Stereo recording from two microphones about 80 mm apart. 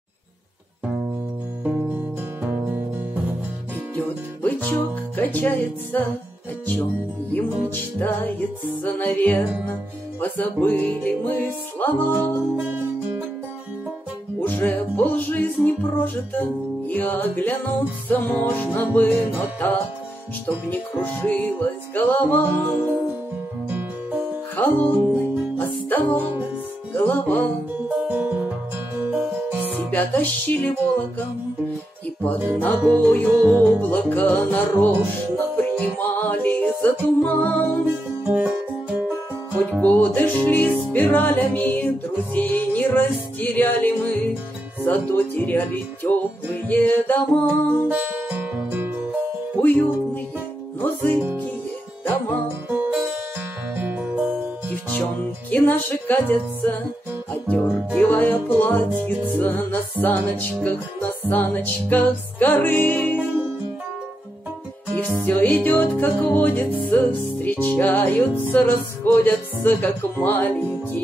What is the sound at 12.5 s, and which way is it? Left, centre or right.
Music, centre.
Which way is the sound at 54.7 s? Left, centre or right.
Centre.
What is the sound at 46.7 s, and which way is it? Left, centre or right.
Music, left.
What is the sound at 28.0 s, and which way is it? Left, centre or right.
Music, centre.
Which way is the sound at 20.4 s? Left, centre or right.
Left.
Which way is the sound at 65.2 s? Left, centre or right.
Left.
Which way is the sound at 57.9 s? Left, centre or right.
Left.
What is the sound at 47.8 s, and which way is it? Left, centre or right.
Music, right.